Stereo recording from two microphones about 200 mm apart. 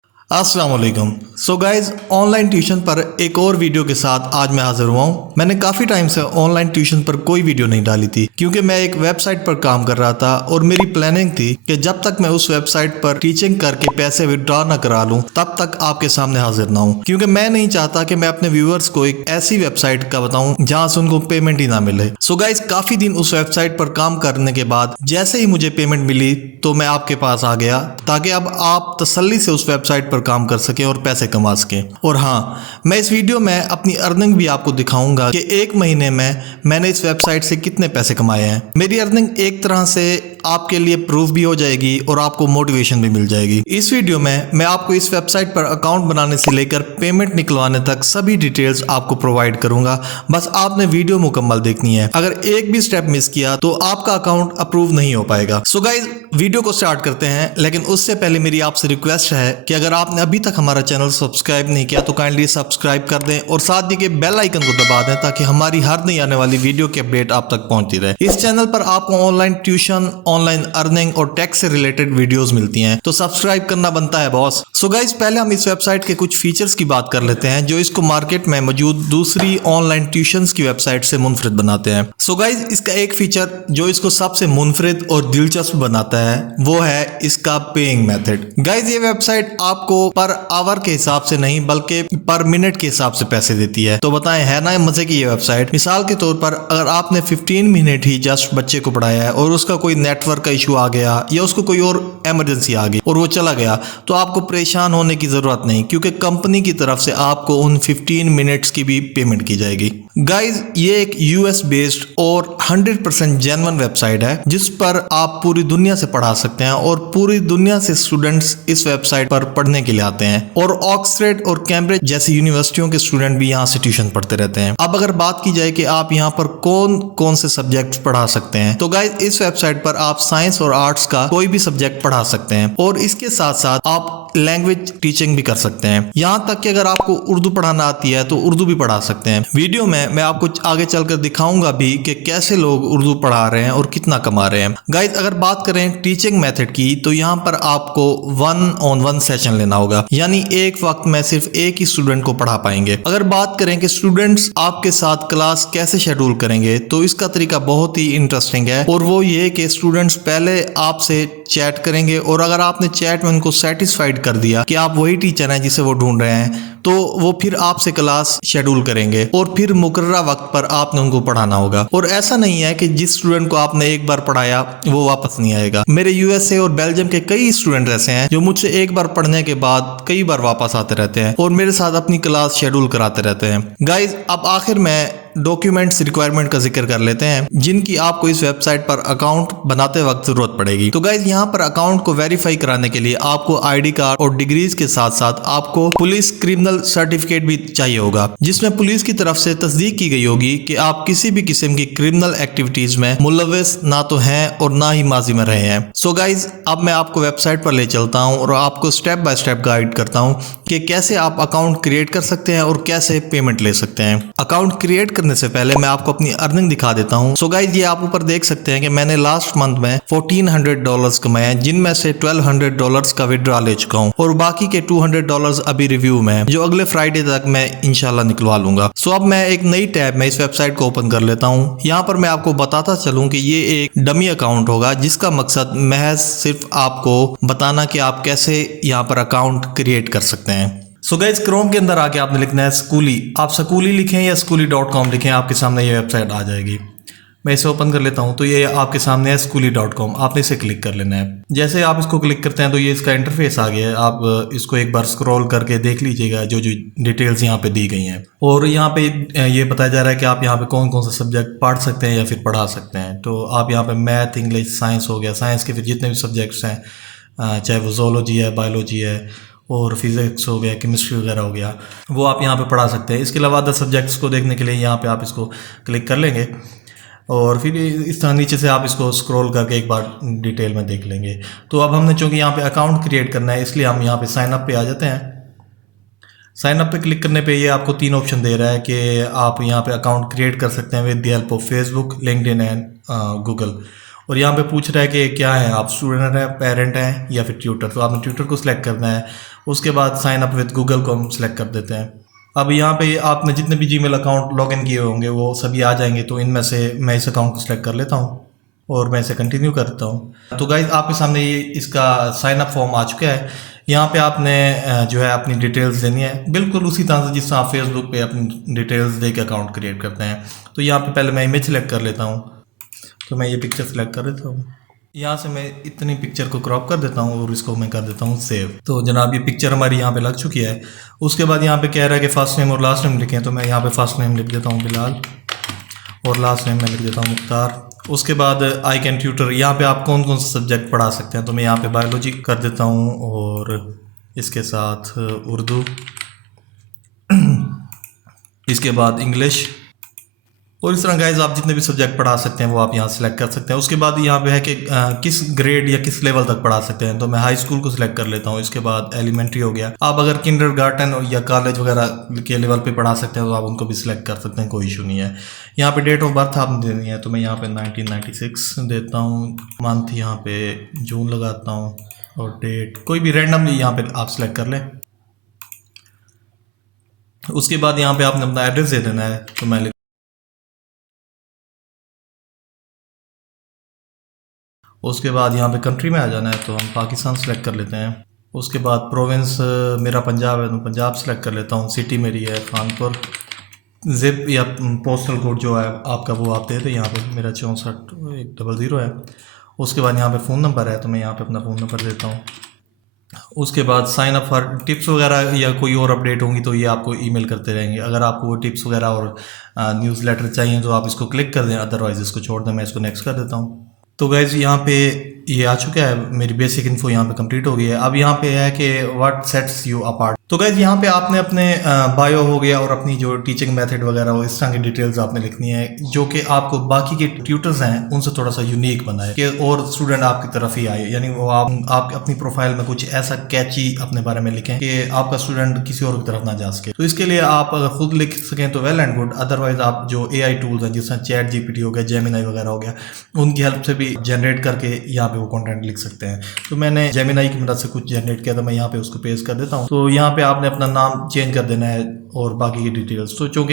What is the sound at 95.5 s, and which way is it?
A man's voice, 50° right (ahead or behind).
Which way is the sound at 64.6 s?
Centre (ahead or behind).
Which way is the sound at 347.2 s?
55° right (ahead or behind).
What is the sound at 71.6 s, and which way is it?
A man's voice, 50° right (ahead or behind).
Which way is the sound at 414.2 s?
55° right (ahead or behind).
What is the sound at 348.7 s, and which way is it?
A man's voice, 55° right (ahead or behind).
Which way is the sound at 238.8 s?
45° right (ahead or behind).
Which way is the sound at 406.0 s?
55° right (ahead or behind).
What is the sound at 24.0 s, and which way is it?
A man's voice, 50° right (ahead or behind).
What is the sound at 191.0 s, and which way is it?
A man's voice, 45° right (ahead or behind).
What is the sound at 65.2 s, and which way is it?
Speech, 50° right (ahead or behind).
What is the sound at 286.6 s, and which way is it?
A man's voice, 55° right (ahead or behind).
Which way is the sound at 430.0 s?
55° right (ahead or behind).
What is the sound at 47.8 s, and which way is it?
Speech, 50° right (ahead or behind).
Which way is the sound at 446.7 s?
55° right (ahead or behind).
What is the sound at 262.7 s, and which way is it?
A man's voice, 55° right (ahead or behind).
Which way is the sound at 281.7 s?
55° right (ahead or behind).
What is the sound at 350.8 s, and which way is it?
A man's voice, 55° right (ahead or behind).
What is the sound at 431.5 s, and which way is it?
A man's voice, 55° right (ahead or behind).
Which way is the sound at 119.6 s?
50° right (ahead or behind).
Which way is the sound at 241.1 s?
55° right (ahead or behind).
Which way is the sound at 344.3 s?
55° right (ahead or behind).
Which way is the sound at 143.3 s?
50° right (ahead or behind).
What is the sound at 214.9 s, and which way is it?
A man's voice, 50° right (ahead or behind).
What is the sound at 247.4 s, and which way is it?
A man's voice, 55° right (ahead or behind).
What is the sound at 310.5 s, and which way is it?
Speech, 55° right (ahead or behind).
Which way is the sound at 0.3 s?
55° right (ahead or behind).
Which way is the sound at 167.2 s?
50° right (ahead or behind).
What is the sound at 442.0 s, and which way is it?
A man's voice, 55° right (ahead or behind).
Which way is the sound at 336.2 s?
55° right (ahead or behind).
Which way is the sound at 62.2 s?
50° right (ahead or behind).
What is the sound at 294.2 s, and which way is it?
A man's voice, 55° right (ahead or behind).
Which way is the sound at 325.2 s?
55° right (ahead or behind).